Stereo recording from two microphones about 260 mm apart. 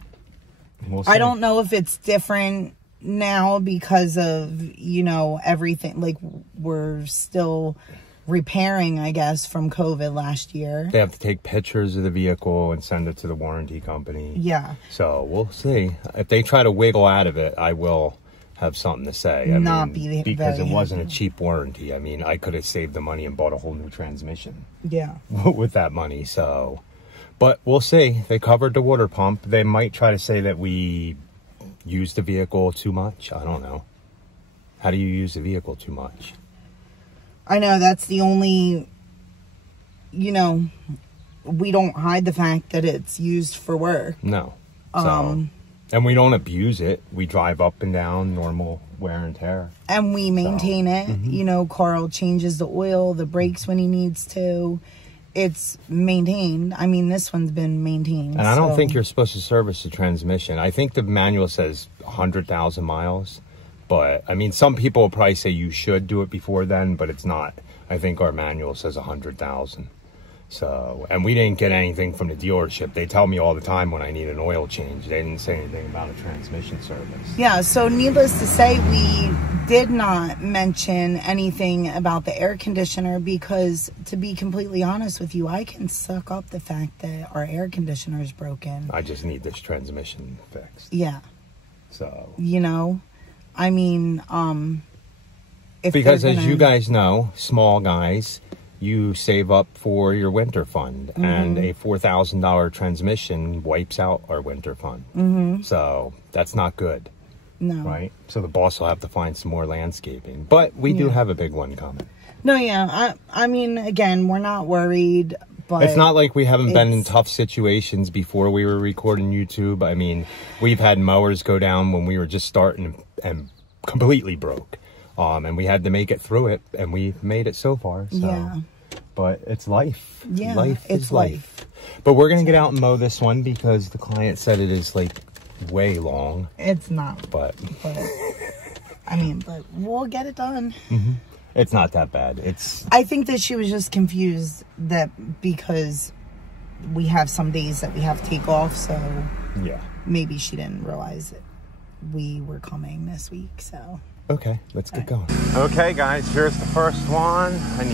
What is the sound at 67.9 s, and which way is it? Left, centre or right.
Speech, left.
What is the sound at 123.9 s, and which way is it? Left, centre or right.
Speech, left.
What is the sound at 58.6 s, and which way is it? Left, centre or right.
Speech, left.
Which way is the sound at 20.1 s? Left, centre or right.
Centre.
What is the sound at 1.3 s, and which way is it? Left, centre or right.
Speech, centre.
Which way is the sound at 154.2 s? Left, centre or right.
Left.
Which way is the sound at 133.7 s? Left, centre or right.
Left.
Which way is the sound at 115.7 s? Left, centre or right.
Left.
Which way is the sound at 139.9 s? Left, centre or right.
Centre.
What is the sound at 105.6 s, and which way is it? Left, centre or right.
Speech, left.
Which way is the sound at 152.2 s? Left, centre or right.
Centre.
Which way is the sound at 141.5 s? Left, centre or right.
Left.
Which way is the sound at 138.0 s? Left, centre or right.
Left.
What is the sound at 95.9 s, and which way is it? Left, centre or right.
Speech, left.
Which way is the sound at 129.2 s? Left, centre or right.
Centre.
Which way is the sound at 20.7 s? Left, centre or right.
Left.